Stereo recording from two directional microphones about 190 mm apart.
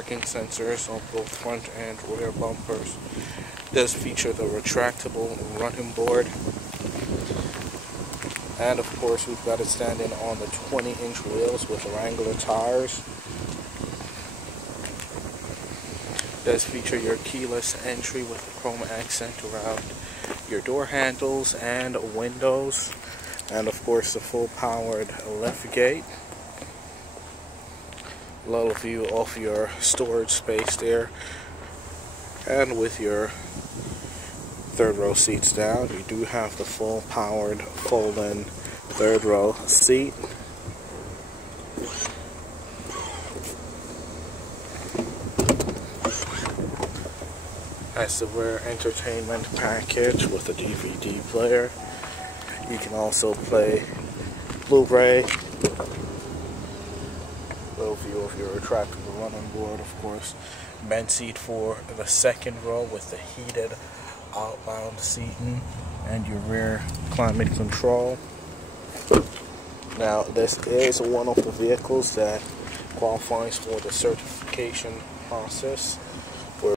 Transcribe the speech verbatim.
Parking sensors on both front and rear bumpers. It does feature the retractable running board. And of course we've got it standing on the twenty inch wheels with Wrangler tires. It does feature your keyless entry with a chrome accent around your door handles and windows. And of course the full powered lift gate. A little view of your storage space there. And with your third row seats down, you do have the full powered fold-in third row seat. That's the rear entertainment package with a D V D player. You can also play Blu-ray. Little view of your retractable running board, of course. Bench seat for the second row with the heated outbound seating and your rear climate control. Now this is one of the vehicles that qualifies for the certification process.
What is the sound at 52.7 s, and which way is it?
Speech, 15° left (ahead or behind).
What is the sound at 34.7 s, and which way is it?
Speech, 5° left (ahead or behind).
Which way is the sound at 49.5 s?
25° left (ahead or behind).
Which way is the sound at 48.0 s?
Centre (ahead or behind).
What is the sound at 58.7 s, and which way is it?
Speech, centre (ahead or behind).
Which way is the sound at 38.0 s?
10° left (ahead or behind).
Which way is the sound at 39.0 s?
10° left (ahead or behind).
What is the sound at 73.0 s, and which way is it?
Speech, 5° right (ahead or behind).